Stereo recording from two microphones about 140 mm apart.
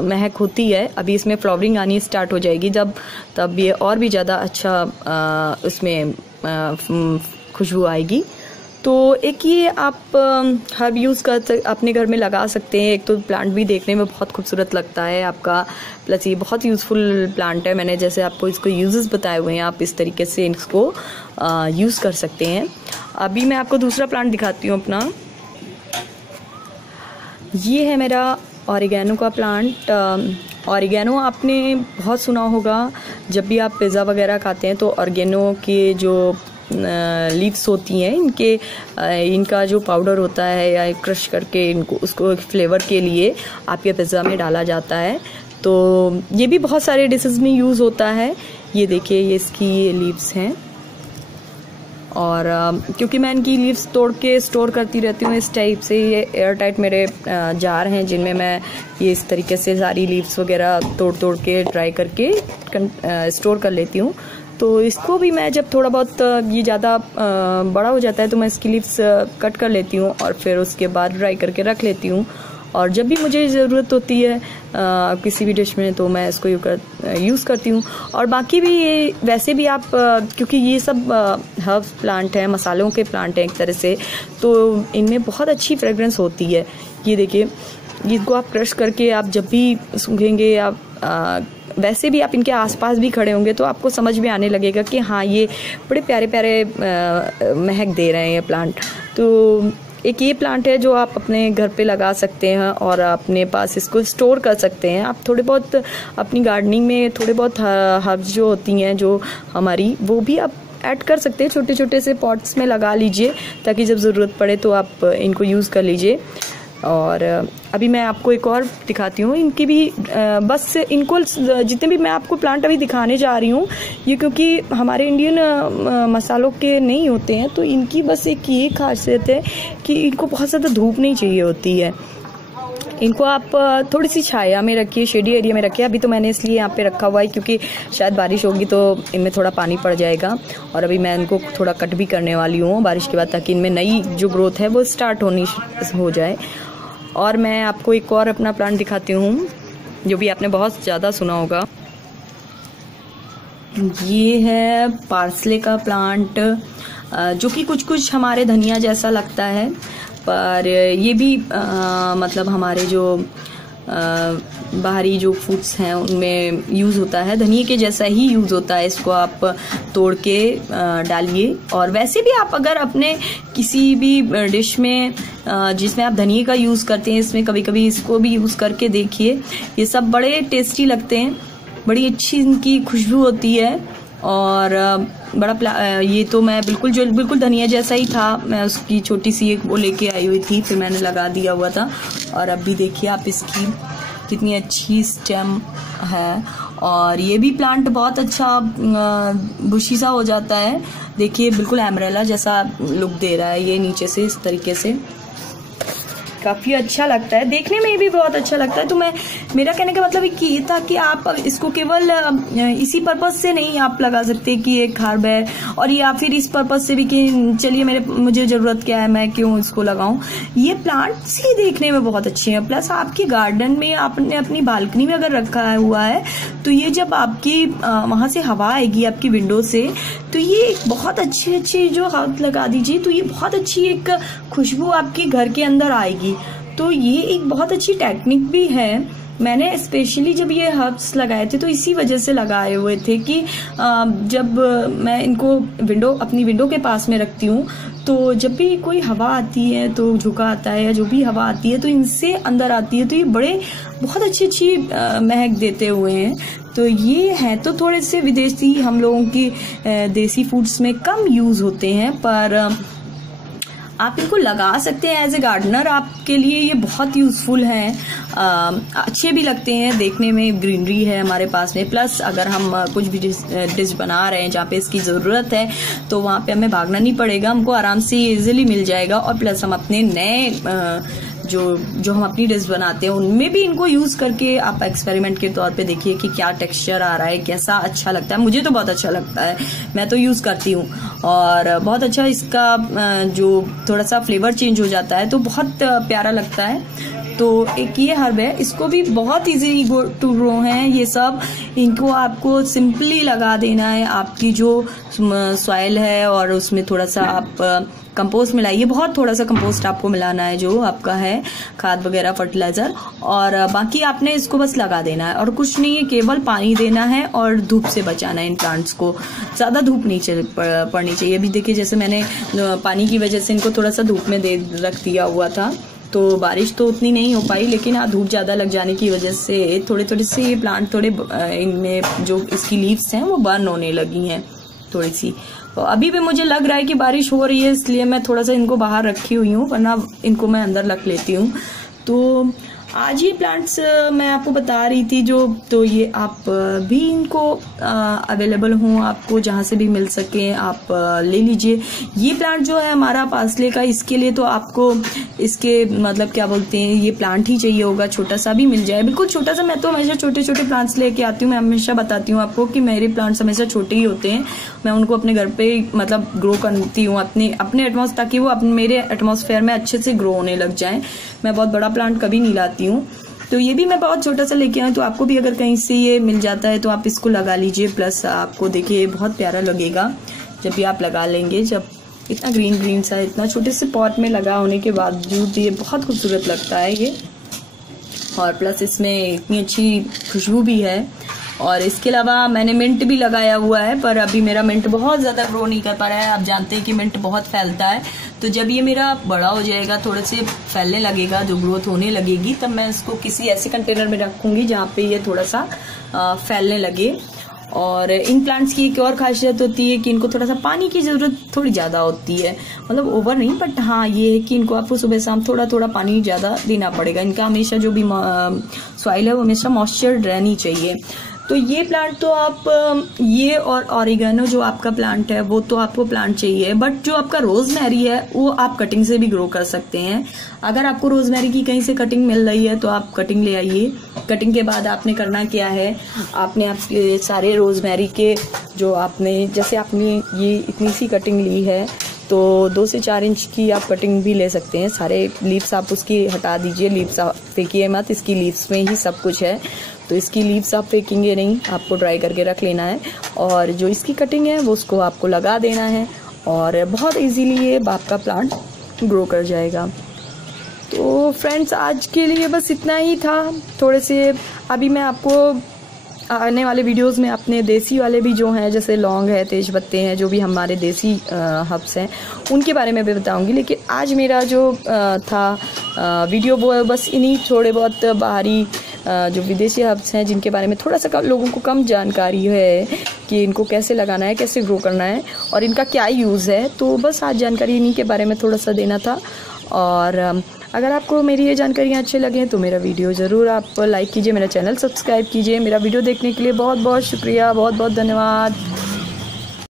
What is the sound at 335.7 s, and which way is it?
Speech, 10° left (ahead or behind).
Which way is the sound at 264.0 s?
15° left (ahead or behind).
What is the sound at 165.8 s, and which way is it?
A woman's voice, 5° left (ahead or behind).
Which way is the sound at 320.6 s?
15° left (ahead or behind).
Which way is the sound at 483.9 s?
20° left (ahead or behind).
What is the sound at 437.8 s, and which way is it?
Speech, centre (ahead or behind).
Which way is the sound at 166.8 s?
5° left (ahead or behind).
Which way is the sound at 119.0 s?
10° left (ahead or behind).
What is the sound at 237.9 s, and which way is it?
Speech, 10° left (ahead or behind).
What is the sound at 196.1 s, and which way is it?
Speech, 30° left (ahead or behind).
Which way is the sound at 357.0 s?
25° left (ahead or behind).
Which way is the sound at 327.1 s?
15° left (ahead or behind).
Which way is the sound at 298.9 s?
25° left (ahead or behind).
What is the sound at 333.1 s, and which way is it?
Speech, 10° left (ahead or behind).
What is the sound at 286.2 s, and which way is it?
Speech, 15° left (ahead or behind).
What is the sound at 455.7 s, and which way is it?
Speech, 30° left (ahead or behind).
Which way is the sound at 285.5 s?
20° left (ahead or behind).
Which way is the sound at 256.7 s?
25° left (ahead or behind).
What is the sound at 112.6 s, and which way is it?
A woman's voice, 5° left (ahead or behind).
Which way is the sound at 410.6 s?
20° left (ahead or behind).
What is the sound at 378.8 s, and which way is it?
A woman's voice, 20° left (ahead or behind).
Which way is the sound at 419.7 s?
15° left (ahead or behind).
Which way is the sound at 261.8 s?
10° left (ahead or behind).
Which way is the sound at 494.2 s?
Centre (ahead or behind).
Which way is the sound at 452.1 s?
25° left (ahead or behind).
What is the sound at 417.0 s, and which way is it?
Speech, 40° left (ahead or behind).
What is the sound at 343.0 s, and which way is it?
Speech, 45° left (ahead or behind).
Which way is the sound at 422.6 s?
15° left (ahead or behind).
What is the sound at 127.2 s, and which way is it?
A woman's voice, 35° left (ahead or behind).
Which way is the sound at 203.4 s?
35° left (ahead or behind).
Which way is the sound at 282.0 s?
25° left (ahead or behind).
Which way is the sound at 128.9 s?
15° left (ahead or behind).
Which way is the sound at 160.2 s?
10° left (ahead or behind).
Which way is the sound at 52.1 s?
15° left (ahead or behind).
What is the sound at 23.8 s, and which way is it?
Speech, centre (ahead or behind).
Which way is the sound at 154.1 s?
10° left (ahead or behind).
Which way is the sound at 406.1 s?
15° left (ahead or behind).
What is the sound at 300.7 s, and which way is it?
Speech, 20° left (ahead or behind).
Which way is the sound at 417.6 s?
25° left (ahead or behind).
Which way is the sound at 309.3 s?
15° left (ahead or behind).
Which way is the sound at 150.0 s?
5° left (ahead or behind).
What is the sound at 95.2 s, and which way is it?
Speech, 5° left (ahead or behind).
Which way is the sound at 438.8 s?
20° left (ahead or behind).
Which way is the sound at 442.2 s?
15° left (ahead or behind).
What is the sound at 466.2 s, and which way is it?
A woman's voice, 10° left (ahead or behind).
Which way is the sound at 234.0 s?
10° right (ahead or behind).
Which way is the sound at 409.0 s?
25° left (ahead or behind).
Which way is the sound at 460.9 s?
20° left (ahead or behind).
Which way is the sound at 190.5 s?
20° left (ahead or behind).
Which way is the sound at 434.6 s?
25° left (ahead or behind).